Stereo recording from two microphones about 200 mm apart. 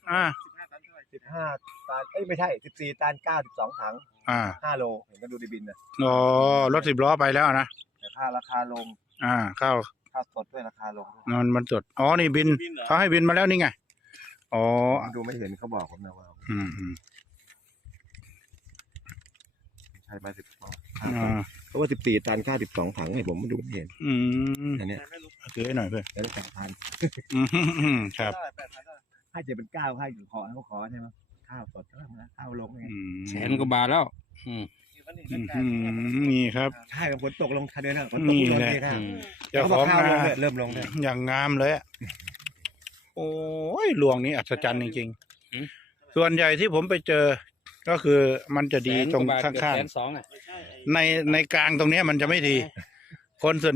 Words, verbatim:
อ่าสิบห้าตันเอ้ยไม่ใช่สิบสี่ตันเก้าสิบสองถังอ่าห้าโลเห็นก็ดูในบินนะอ๋อรถสิบล้อไปแล้วนะแต่ค่าราคาลงอ่าข้าวข้าวสดด้วยราคาลงมันมันสดอ๋อนี่บินเขาให้บินมาแล้วนี่ไงอ๋อดูไม่เห็นเขาบอกผมนะว่าอืมอืมใช่ไปสิบล้อเพราะว่าสิบสี่ตันค่าสิบสองถังให้ผมมาดูไม่เห็นอืมอันนี้ซื้อให้หน่อยเพื่อนได้แปดพันอืมครับให้เจ็ดเป็นเก้าให้อยู่ขอเขาขอใช่ไหมข้าวสดนะข้าวลงไงแสนกว่าบาทแล้วอืมนี่ครับใช่กับฝนตกลงทันเดือนนะฝนตกลงเลยนะเจ้าของนาเริ่มลงเลยอย่างงามเลยโอ้ยหลวงนี้อัศจรรย์จริงๆส่วนใหญ่ที่ผมไปเจอก็คือมันจะดีตรงข้างๆในในกลางตรงนี้มันจะไม่ดีคนส่วน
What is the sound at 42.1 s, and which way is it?
Typing, centre (ahead or behind).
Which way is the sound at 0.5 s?
45° left (ahead or behind).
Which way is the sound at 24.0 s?
5° left (ahead or behind).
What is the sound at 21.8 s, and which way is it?
Speech, 65° right (ahead or behind).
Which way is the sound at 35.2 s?
10° left (ahead or behind).